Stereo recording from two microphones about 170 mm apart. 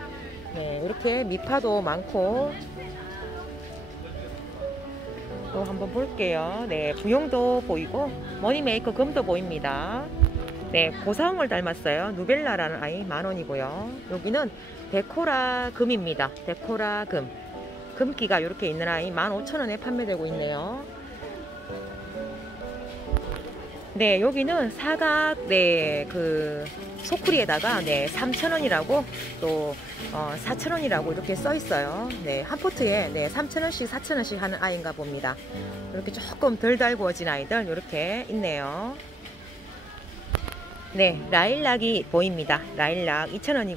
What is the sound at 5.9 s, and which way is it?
Speech, 10° left (ahead or behind).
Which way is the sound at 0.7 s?
30° left (ahead or behind).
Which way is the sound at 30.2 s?
15° left (ahead or behind).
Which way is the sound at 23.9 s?
10° left (ahead or behind).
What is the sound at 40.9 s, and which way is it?
Speech, 15° left (ahead or behind).